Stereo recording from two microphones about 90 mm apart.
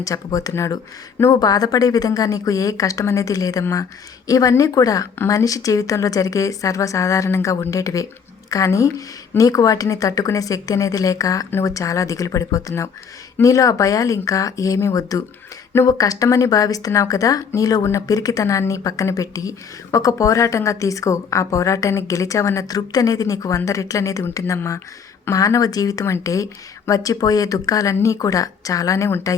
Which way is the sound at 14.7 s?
35° left (ahead or behind).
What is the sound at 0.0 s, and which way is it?
Speech, 40° left (ahead or behind).